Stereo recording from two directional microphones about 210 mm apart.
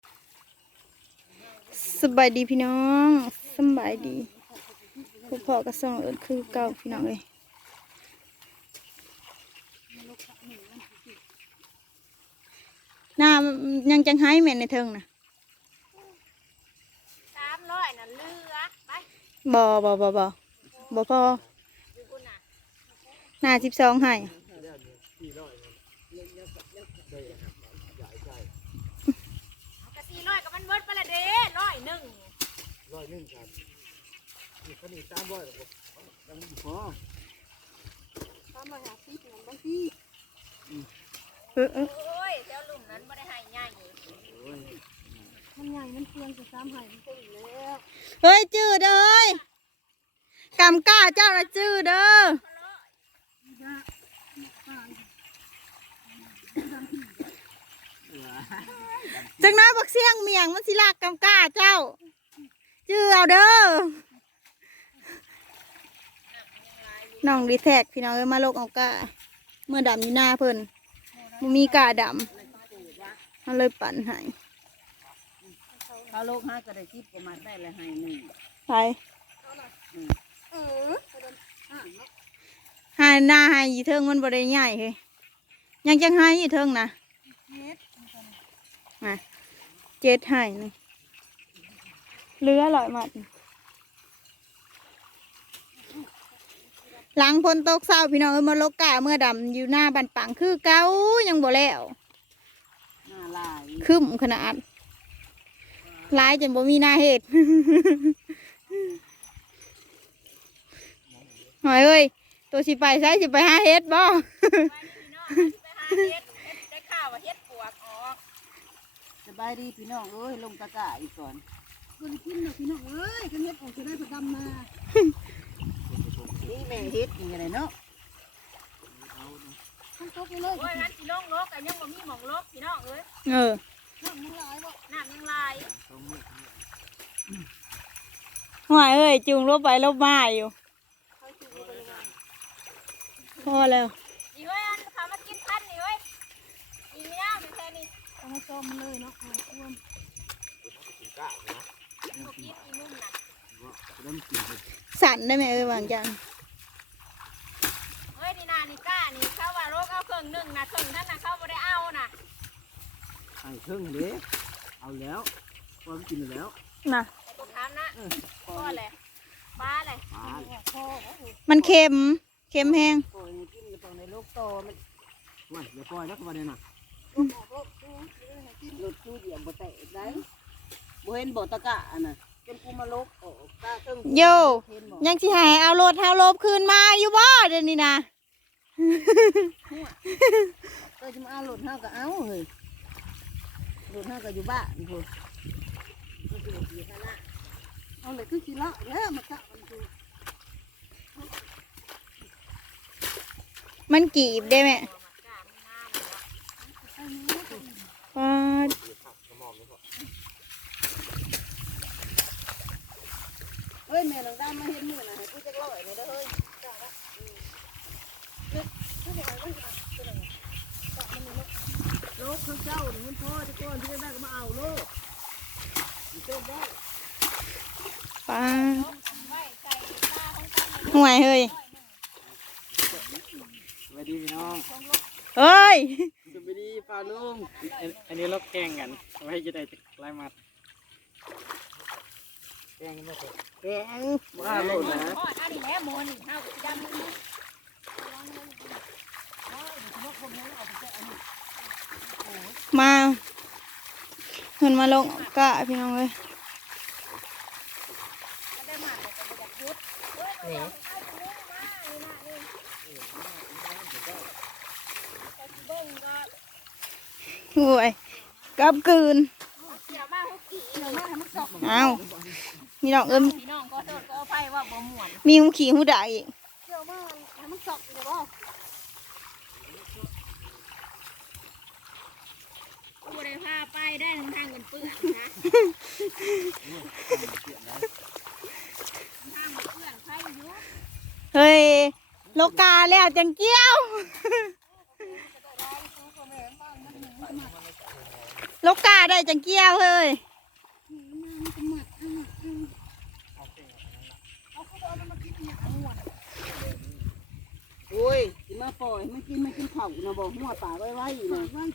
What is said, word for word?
สบายดีพี่น้องสบายดีผู้พ่อกระซ่องเอิญคือเก่าพี่น้องเลยน้ายังจังไห้แม่ในเทิงนะสามร้อยน่ะเลือไปบ่บ่บ่บ่บ่พอหน้าสิบสองให้กะสี่ร้อยกับมันเบิดไปละเด้ร้อยหนึ่งร้อยหนึ่งครับนี่เขามีสามร้อยหรอยังไม่พอสามร้อยห้าสิบหนึ่งบางทีเออเออโอ้ยเจ้าลุมนั้นไม่ได้ให้ใหญ่มันใหญ่มันเพื่อนจะสามให้มันตื่นแล้วเฮ้ยจืดเลยกำก้าเจ้าละจืดเด้อจังน้อยบักเสียงเมียงมันสิลากกำก้าเจ้าจืดเอาเด้อน้องดีแท็กพี่น้องเอ้ยมาโลกเอาก้าเมื่อดำอยู่หน้าเพิ่นมีกาดำเขาเลยปั่นให้เขาโลกห้ากระได้ทิพย์ประมาณได้เลยให้หนึ่งไปหายหน้าหายยีเทิงมันบริใหญ่เลยยังจังหายยีเทิงนะมาเจ็ดหายนึงเลือลอยมัดหลังพ้นตกเศร้าพี่น้องเอ้ยมาโลกกาเมื่อดำอยู่หน้าบันปังคือเก้ายังบ่แล้วคึ้มขนาดลายจนบ่มีหน้าเห็ดหอยเอ้ยตัวสิไปใช่สิไปหาเห็ดบ่ได้ข่าวว่าเห็ดปวกออกสบายดีพี่น้องเอ้ยลงตะกร้าอีกก่อนคนกินเนาะพี่น้องเอ้ยกันเห็ดออกจะได้ประดำมานี่แม่เฮ็ดยังไงเนาะทั้งตกเลยโอ้ยงั้นสิลงลกแต่ยังบ่มีหม่องลกพี่น้องเอ้ยเออน้ำยังลายบ่น้ำยังลายหอยเอ้ยจุงลบไปลบมาอยู่พอแล้วนี่เว้ยอันเขามากินพันนี่เว้ยนี่นี่นะมันแค่นี้เอามาต้มเลยเนาะเอาต้มสั่นได้ไหมเอ้ยวางจังเฮ้ยนี่นานี่ก้านี่เขาว่าโรคเอาเครื่องหนึ่งนะเครื่องนั้นนะเขาไม่ได้เอานะไอ้เครื่องเล็กเอาแล้วพอกินแล้วนะตัวถามนะพ่อเลยปลาเลยมันเค็มเค็มแห้ง ว่าเดี๋ยวปล่อยแล้วก็มาเนี่ยน่ะรถตู้เดียวบ่แตะได้บ่เห็นบ่ตะกะน่ะจนกูมาลบออกตาตึ้งโยยังสิให้เอารถเฮาลบคืนมาอยู่บ่เดี๋ยวนี้นะก็จะมาเอารถเฮาก็เอาเฮ้ยรถเฮาก็อยู่บ้านพุ่นมันสิสิคณะเอาเลยคือสิละเด้อมันกะมันคือมันกีบได้ไหมอ่าเฮ้ยแม่น้องดำมาเห็นมือนะให้กูจะลอยเลยเด้อเฮ้ยจ้าละเฮ้ยเฮ้ยอะไรวะเป็นอะไรจ้ามันมีโลกข้างเจ้าหนึ่งมันพ่อจะก้อนที่ได้ก็มาเอาโลกมีโชคได้ป้าห่วยเฮ้ยสวัสดีพี่น้องเฮ้ยสวัสดีป้าลุงอันนี้เราแข่งกันไว้จะได้จะไล่มาแข่งกันมาสิแข่งว่าโลดนะอ๋ออันนี้แหละโมนี่เท้าดำนี่มาเงินมาลงกะพี่น้องเลยโอ้ยกับกืนเอามีน้องเอิ้มมีหูขี่หูด่าอีกกูได้พาไปได้ทั้งทางกันเปื้อนนะทางเปื้อนใครอยู่เฮ้ยโลกาแล้วจังเกี้ยวโลกาได้จังเกี้ยวเฮ้ยโอ้ยมาปล่อยมันกินมันกินเข่านะบอกหัวป่าไว้ไว้นะ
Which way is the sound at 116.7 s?
15° left (ahead or behind).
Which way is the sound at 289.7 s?
20° right (ahead or behind).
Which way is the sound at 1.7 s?
5° right (ahead or behind).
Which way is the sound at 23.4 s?
5° right (ahead or behind).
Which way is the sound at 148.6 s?
Centre (ahead or behind).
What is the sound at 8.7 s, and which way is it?
Dog, 40° right (ahead or behind).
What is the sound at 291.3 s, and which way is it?
Speech, 5° right (ahead or behind).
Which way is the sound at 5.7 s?
10° right (ahead or behind).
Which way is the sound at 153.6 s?
Centre (ahead or behind).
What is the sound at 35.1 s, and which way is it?
Speech, 15° left (ahead or behind).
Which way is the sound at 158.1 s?
15° left (ahead or behind).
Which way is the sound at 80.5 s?
55° left (ahead or behind).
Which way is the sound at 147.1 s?
Centre (ahead or behind).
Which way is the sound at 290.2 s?
10° right (ahead or behind).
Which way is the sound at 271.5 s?
5° right (ahead or behind).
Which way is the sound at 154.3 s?
5° left (ahead or behind).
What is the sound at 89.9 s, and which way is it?
Speech, 10° right (ahead or behind).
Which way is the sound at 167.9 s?
5° left (ahead or behind).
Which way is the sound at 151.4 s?
Centre (ahead or behind).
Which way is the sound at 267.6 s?
Centre (ahead or behind).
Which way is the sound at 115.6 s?
15° left (ahead or behind).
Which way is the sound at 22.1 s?
20° left (ahead or behind).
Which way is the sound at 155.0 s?
15° right (ahead or behind).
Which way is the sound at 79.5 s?
55° left (ahead or behind).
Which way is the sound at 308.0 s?
35° left (ahead or behind).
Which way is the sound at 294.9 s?
10° right (ahead or behind).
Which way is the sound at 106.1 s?
10° right (ahead or behind).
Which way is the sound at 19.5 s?
5° right (ahead or behind).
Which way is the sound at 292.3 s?
15° right (ahead or behind).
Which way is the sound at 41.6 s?
5° left (ahead or behind).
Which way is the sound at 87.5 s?
50° left (ahead or behind).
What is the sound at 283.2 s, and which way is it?
Speech, 45° right (ahead or behind).